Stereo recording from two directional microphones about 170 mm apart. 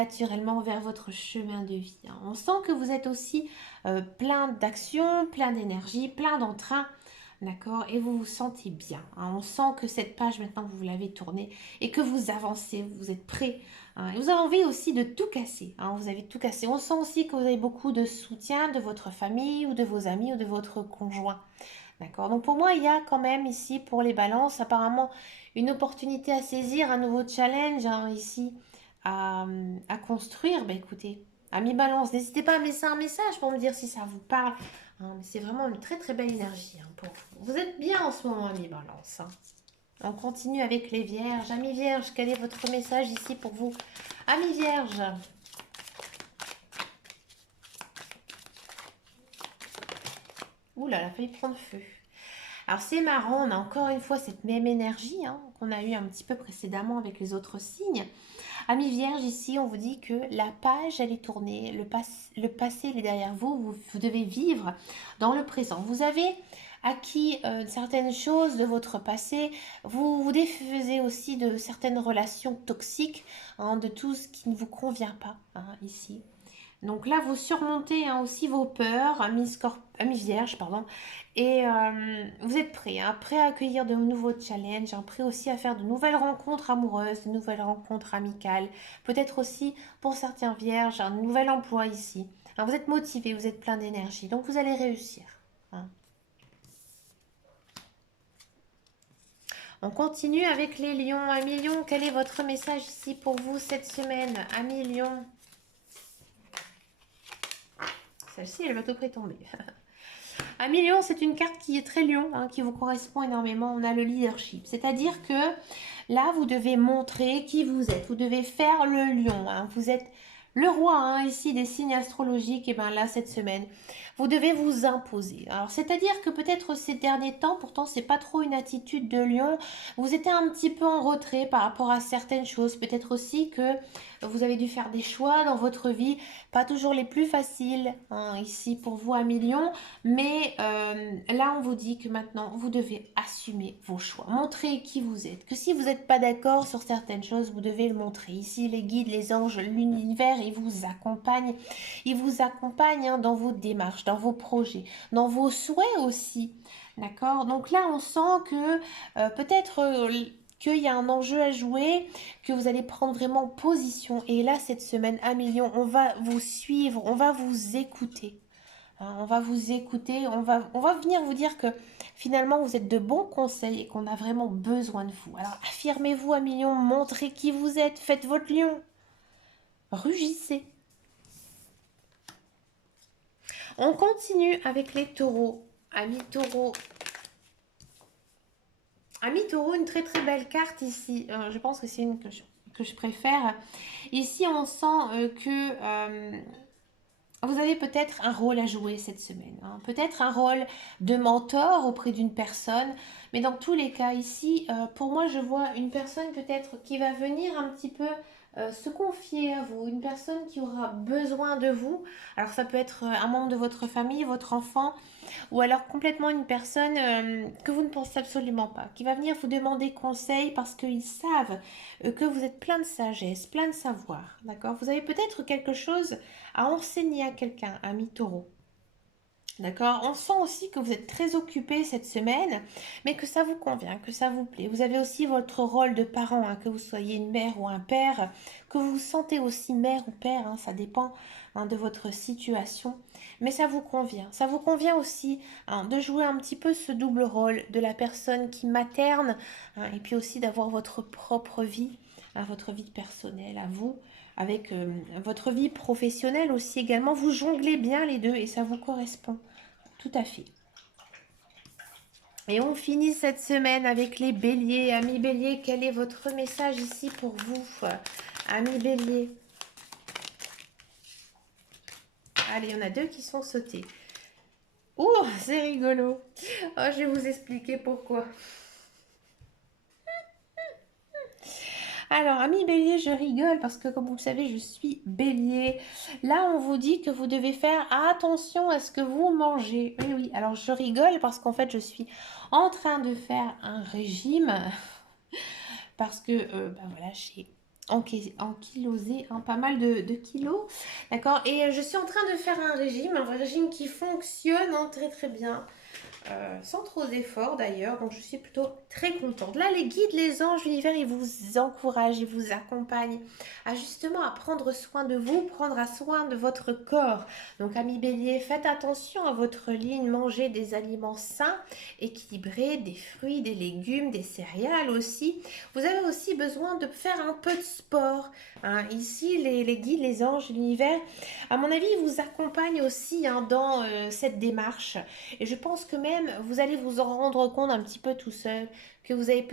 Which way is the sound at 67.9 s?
40° right (ahead or behind).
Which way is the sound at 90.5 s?
40° right (ahead or behind).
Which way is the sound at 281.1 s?
40° right (ahead or behind).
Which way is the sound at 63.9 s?
30° right (ahead or behind).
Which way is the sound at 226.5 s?
40° right (ahead or behind).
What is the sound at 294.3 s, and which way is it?
A woman's voice, 30° right (ahead or behind).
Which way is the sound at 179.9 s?
30° right (ahead or behind).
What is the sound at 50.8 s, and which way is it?
Speech, 45° right (ahead or behind).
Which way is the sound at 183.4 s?
50° right (ahead or behind).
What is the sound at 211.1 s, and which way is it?
Speech, 50° right (ahead or behind).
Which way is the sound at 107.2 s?
Centre (ahead or behind).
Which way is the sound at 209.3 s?
20° right (ahead or behind).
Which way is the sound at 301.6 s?
55° right (ahead or behind).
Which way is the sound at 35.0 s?
50° right (ahead or behind).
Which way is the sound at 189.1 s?
50° right (ahead or behind).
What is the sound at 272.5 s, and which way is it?
Speech, 50° right (ahead or behind).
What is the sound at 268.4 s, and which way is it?
A woman's voice, 45° right (ahead or behind).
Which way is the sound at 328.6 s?
55° right (ahead or behind).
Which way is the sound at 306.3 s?
65° right (ahead or behind).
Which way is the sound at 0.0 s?
35° right (ahead or behind).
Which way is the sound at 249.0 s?
50° right (ahead or behind).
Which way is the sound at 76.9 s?
30° right (ahead or behind).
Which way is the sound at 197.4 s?
30° right (ahead or behind).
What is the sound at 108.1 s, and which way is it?
Speech, 50° right (ahead or behind).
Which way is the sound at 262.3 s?
45° right (ahead or behind).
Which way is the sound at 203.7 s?
35° right (ahead or behind).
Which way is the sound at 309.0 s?
60° right (ahead or behind).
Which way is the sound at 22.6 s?
40° right (ahead or behind).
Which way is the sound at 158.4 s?
25° right (ahead or behind).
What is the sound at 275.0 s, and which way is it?
Speech, 40° right (ahead or behind).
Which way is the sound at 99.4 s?
50° right (ahead or behind).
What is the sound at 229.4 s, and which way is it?
Speech, 40° right (ahead or behind).